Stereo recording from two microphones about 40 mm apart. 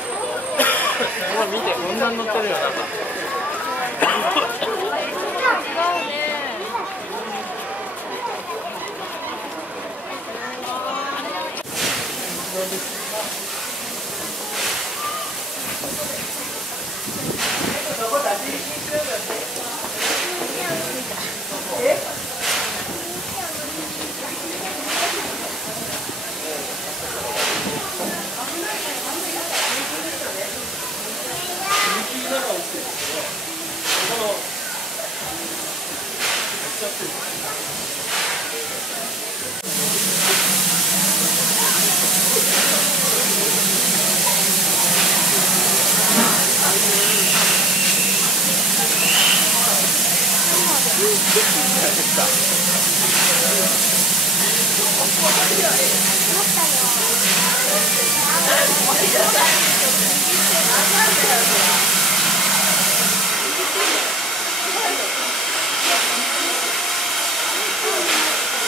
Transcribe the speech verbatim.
ほら見て、こんなに乗ってるよ、なんか。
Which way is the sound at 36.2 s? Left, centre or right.
Centre.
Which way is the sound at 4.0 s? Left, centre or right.
Left.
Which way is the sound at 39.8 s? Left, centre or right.
Centre.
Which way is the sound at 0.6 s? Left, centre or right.
Left.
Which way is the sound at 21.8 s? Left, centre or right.
Centre.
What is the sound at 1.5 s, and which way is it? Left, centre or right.
Speech, left.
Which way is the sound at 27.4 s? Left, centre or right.
Centre.